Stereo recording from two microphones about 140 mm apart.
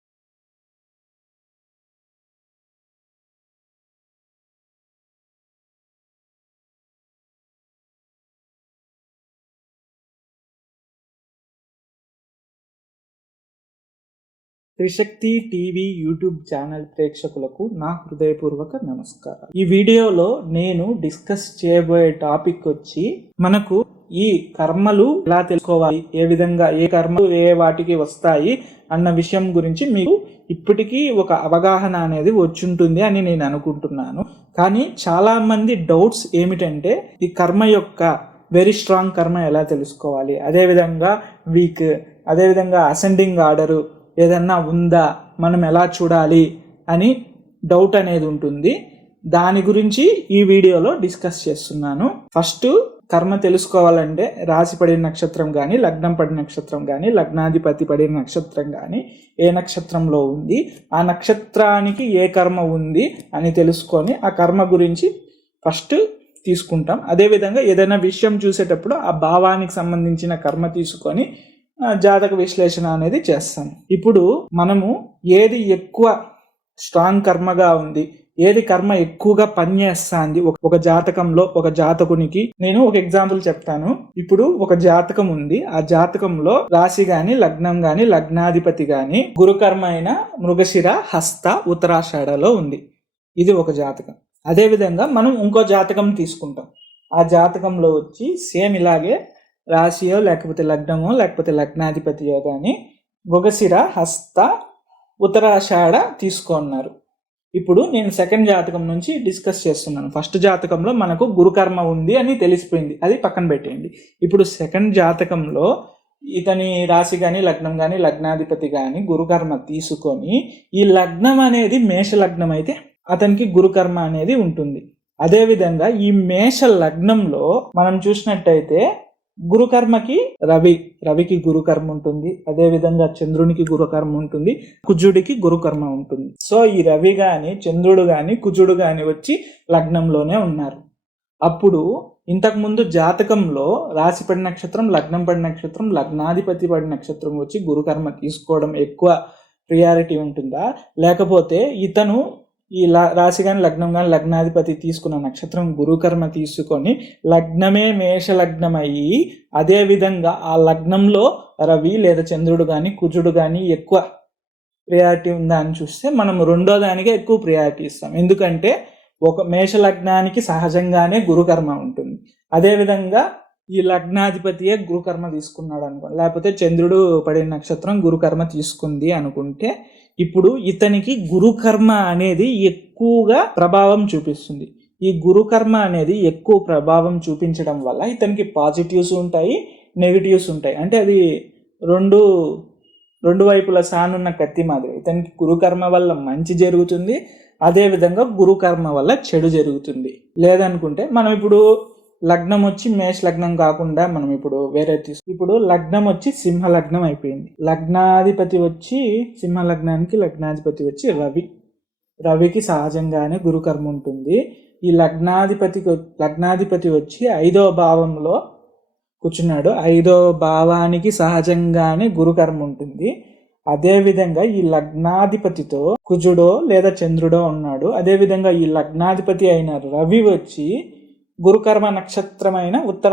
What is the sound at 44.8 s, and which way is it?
Speech, 15° right (ahead or behind).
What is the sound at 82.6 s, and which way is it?
Speech, 30° right (ahead or behind).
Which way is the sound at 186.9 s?
30° right (ahead or behind).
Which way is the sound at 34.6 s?
30° right (ahead or behind).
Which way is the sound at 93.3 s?
25° right (ahead or behind).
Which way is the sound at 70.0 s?
25° right (ahead or behind).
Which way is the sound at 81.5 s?
25° right (ahead or behind).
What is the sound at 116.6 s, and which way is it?
Speech, 35° right (ahead or behind).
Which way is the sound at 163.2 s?
25° right (ahead or behind).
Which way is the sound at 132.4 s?
40° right (ahead or behind).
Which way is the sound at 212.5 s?
30° right (ahead or behind).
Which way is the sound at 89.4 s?
45° right (ahead or behind).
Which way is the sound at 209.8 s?
25° right (ahead or behind).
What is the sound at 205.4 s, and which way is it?
Speech, 40° right (ahead or behind).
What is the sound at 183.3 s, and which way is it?
A man's voice, 25° right (ahead or behind).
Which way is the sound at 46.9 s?
25° right (ahead or behind).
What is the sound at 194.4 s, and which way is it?
Speech, 45° right (ahead or behind).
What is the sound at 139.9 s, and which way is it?
Speech, 25° right (ahead or behind).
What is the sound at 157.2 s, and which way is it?
Speech, 25° right (ahead or behind).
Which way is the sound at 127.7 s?
40° right (ahead or behind).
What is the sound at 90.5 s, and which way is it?
Speech, 35° right (ahead or behind).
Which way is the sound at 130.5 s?
15° right (ahead or behind).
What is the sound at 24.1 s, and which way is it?
Speech, 25° right (ahead or behind).